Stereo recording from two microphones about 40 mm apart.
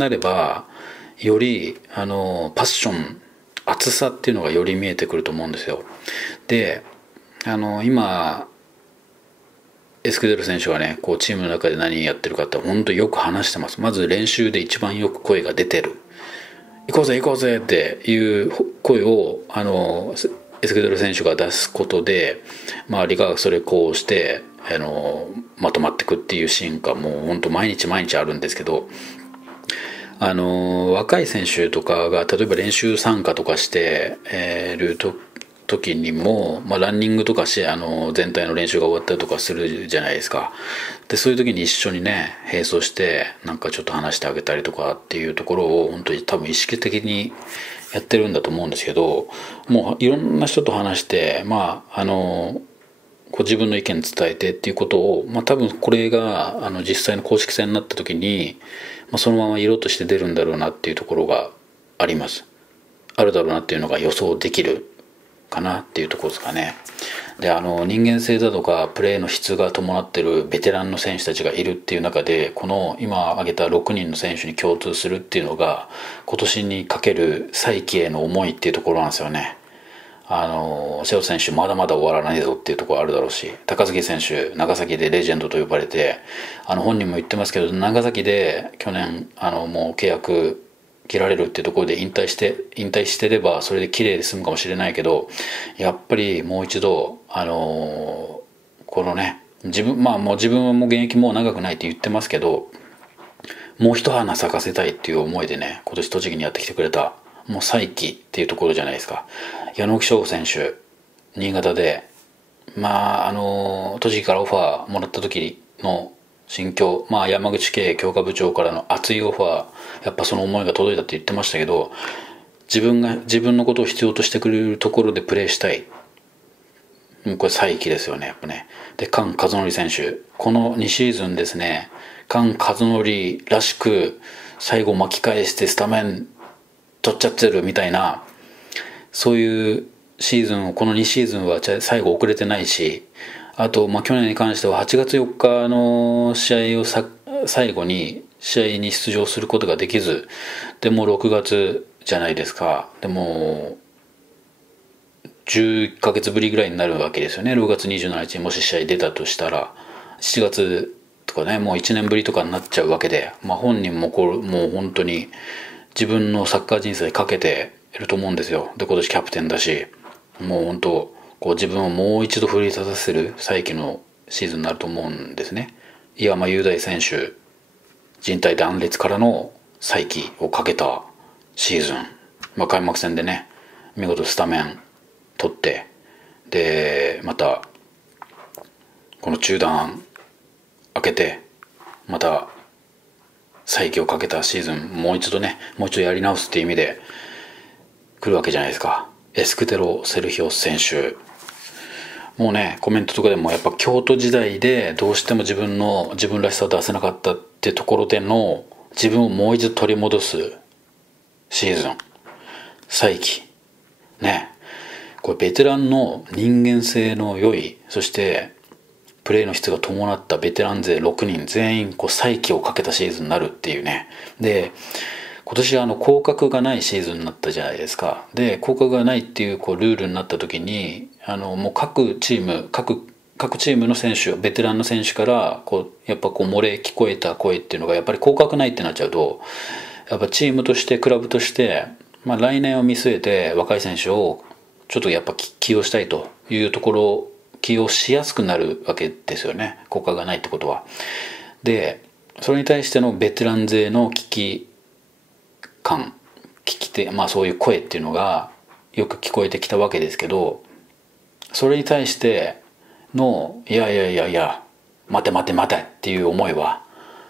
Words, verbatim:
なればよりあのパッション、熱さっていうのがより見えてくると思うんですよ。であの今エスクデロ選手はねこうチームの中で何やってるかって本当によく話してます。まず練習で一番よく声が出てる、行こうぜ行こうぜっていう声をあのエスクデロ選手が出すことで周りがそれこうしてあのまとまっていくっていうシーンがもう本当毎日毎日あるんですけど、あの若い選手とかが例えば練習参加とかしてると時にも、まあ、ランニングとかしあの全体の練習が終わったりとかするじゃないですか。でそういう時に一緒にね並走してなんかちょっと話してあげたりとかっていうところを本当に多分意識的にやってるんだと思うんですけど、もういろんな人と話してまああのこう自分の意見伝えてっていうことを、まあ、多分これがあの実際の公式戦になった時に、まあ、そのまま色として出るんだろうなっていうところがありますあるだろうなっていうのが予想できるかなっていうところですかね。であの人間性だとかプレーの質が伴ってるベテランの選手たちがいるっていう中で、この今挙げたろくにんの選手に共通するっていうのが今年にかける再起への思いっていうところなんですよね。あの瀬戸選手まだまだ終わらないぞっていうところあるだろうし、高杉選手長崎でレジェンドと呼ばれて、あの本人も言ってますけど長崎で去年あのもう契約切られるっていうところで引退して引退してればそれで綺麗で済むかもしれないけど、やっぱりもう一度あのこのね自分まあもう自分はもう現役もう長くないって言ってますけど、もう一花咲かせたいっていう思いでね今年栃木にやってきてくれたもう再起っていうところじゃないですか。矢野翔選手新潟でまああの栃木からオファーもらった時の心境、まあ山口系強化部長からの熱いオファー、やっぱその思いが届いたって言ってましたけど、自分が自分のことを必要としてくれるところでプレーしたい、もうこれ再起ですよねやっぱね。で菅和則選手このにシーズンですね、菅和則らしく最後巻き返してスタメン取っちゃってるみたいな、そういうシーズンをこのにシーズンは最後遅れてないし、あと、まあ、去年に関してははちがつよっかの試合をさ最後に試合に出場することができず、でもろくがつじゃないですか。でもじゅういっかげつぶりぐらいになるわけですよね。ろくがつにじゅうしちにちにもし試合出たとしたらしちがつとかね、もういちねんぶりとかになっちゃうわけで、まあ、本人もこれもう本当に自分のサッカー人生かけていると思うんですよ。で今年キャプテンだし、もう本当こう自分をもう一度奮い立たせる再起のシーズンになると思うんですね。井山雄大選手靭帯断裂からの再起をかけたシーズン、まあ、開幕戦でね見事スタメン取って、でまたこの中断明けてまた再起をかけたシーズン、もう一度ねもう一度やり直すっていう意味で来るわけじゃないですか。エスクテロ・セルヒオ選手もうねコメントとかでもやっぱ京都時代でどうしても自分の自分らしさを出せなかったってところでの自分をもう一度取り戻すシーズン再起ね、これベテランの人間性の良い、そしてプレーの質が伴ったベテラン勢ろくにん全員こう再起をかけたシーズンになるっていうね。で今年はあの降格がないシーズンになったじゃないですか。で降格がないっていうこうルールになった時にあのもう各チーム各各チームの選手ベテランの選手からこうやっぱこう漏れ聞こえた声っていうのがやっぱり降格ないってなっちゃうと、やっぱチームとしてクラブとして、まあ、来年を見据えて若い選手をちょっとやっぱ起用したいというところ起用しやすくなるわけですよね、降格がないってことは。でそれに対してのベテラン勢の危機感危機て、まあ、そういう声っていうのがよく聞こえてきたわけですけど、それに対してのいやいやいやいや待て待て待てっていう思いは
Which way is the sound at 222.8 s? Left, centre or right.
Centre.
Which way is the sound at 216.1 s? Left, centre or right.
Centre.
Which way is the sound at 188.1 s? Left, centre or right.
Centre.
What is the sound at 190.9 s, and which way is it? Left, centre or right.
Speech, centre.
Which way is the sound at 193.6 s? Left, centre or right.
Centre.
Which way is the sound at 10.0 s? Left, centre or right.
Centre.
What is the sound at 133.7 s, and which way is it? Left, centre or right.
Speech, centre.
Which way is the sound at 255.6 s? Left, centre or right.
Centre.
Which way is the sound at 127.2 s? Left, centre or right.
Centre.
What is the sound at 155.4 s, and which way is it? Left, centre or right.
Speech, centre.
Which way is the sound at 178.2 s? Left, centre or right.
Centre.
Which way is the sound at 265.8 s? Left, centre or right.
Centre.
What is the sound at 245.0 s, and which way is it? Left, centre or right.
Speech, centre.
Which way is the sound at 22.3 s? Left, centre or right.
Centre.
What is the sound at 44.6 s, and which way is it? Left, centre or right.
Speech, centre.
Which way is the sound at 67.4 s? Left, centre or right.
Centre.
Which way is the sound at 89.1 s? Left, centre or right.
Centre.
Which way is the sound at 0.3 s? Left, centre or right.
Centre.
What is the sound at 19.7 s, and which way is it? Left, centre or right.
Speech, left.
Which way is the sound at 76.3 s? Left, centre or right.
Centre.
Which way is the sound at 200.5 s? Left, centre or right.
Centre.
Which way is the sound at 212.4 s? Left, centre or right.
Centre.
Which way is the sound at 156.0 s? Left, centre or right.
Centre.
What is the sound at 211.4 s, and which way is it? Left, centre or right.
Speech, centre.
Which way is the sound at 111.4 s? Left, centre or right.
Centre.